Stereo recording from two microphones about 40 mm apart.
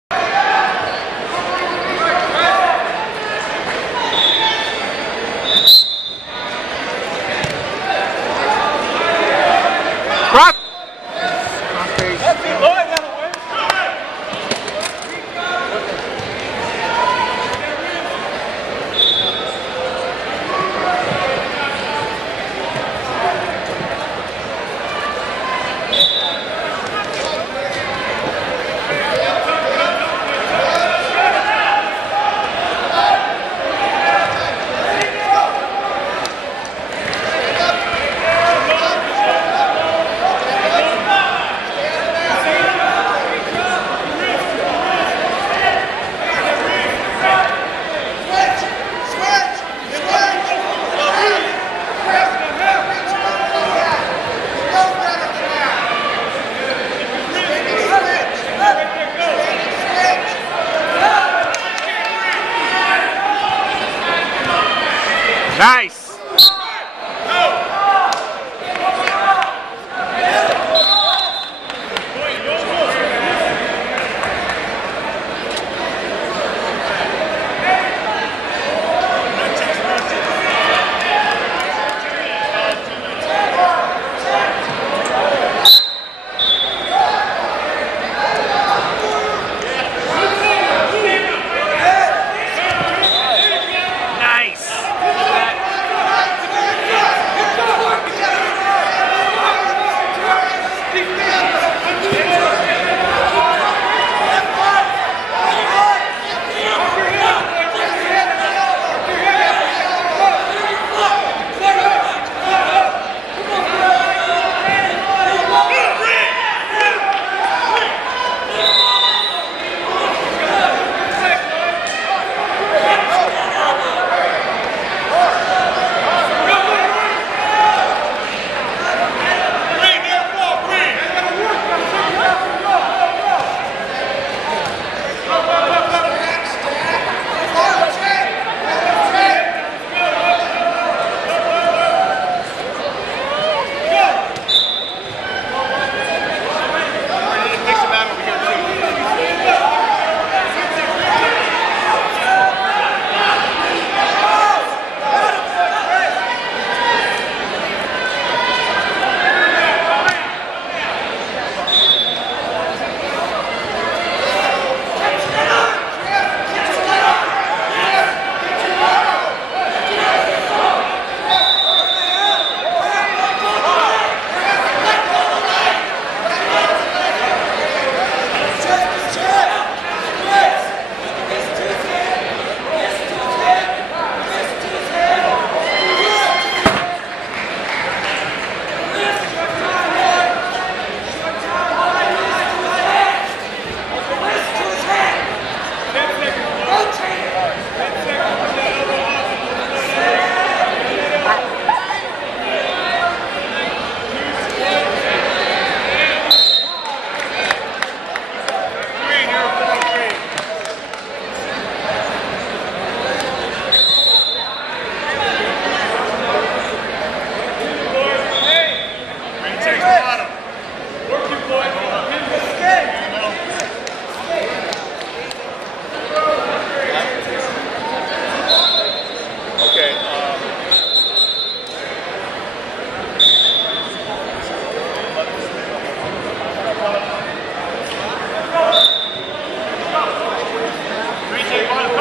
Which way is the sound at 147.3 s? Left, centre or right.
Centre.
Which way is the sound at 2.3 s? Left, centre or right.
Right.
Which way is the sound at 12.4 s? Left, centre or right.
Centre.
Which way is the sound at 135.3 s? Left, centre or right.
Right.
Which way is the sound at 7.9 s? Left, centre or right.
Centre.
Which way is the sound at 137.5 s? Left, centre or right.
Centre.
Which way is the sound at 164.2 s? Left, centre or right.
Centre.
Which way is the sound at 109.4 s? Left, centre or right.
Centre.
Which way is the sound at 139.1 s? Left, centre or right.
Centre.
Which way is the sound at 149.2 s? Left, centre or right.
Centre.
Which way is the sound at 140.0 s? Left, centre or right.
Centre.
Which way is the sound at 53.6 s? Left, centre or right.
Centre.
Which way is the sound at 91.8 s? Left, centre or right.
Centre.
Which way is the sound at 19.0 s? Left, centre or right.
Left.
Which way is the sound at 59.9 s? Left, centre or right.
Centre.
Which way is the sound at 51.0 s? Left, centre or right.
Centre.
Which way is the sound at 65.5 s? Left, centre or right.
Centre.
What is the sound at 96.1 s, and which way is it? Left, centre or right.
Crowd, centre.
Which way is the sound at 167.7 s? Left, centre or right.
Centre.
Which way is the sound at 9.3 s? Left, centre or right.
Centre.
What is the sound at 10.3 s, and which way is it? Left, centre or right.
Speech, left.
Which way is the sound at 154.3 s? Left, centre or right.
Centre.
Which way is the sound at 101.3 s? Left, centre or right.
Centre.